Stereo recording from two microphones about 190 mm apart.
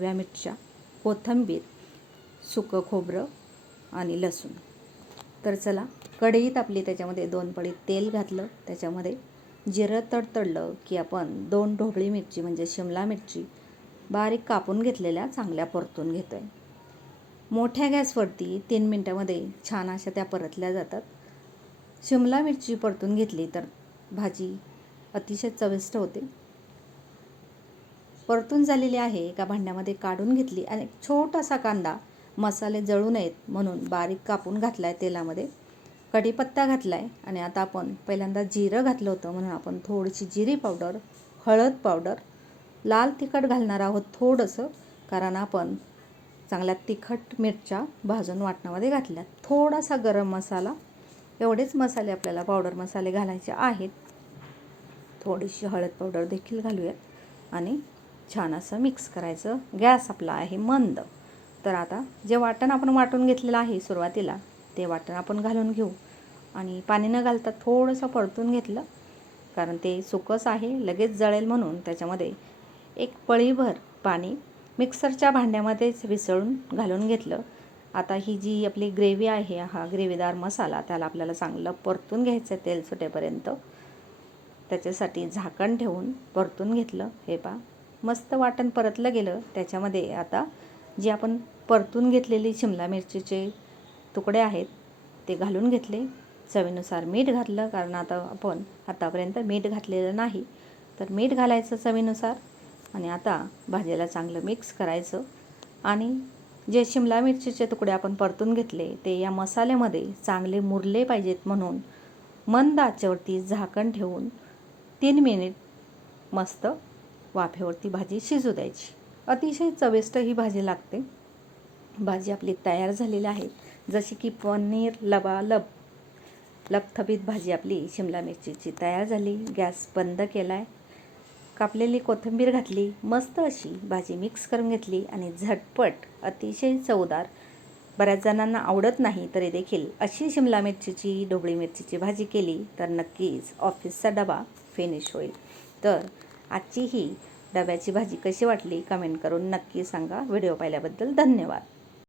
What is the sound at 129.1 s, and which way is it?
Speech, 10° right (ahead or behind).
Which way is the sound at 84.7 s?
5° right (ahead or behind).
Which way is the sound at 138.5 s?
5° right (ahead or behind).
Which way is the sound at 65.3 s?
Centre (ahead or behind).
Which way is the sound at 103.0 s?
Centre (ahead or behind).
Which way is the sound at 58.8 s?
Centre (ahead or behind).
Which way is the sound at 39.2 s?
10° left (ahead or behind).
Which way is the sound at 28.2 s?
5° left (ahead or behind).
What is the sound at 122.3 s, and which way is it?
A woman's voice, 5° right (ahead or behind).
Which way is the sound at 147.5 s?
5° right (ahead or behind).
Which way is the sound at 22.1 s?
Centre (ahead or behind).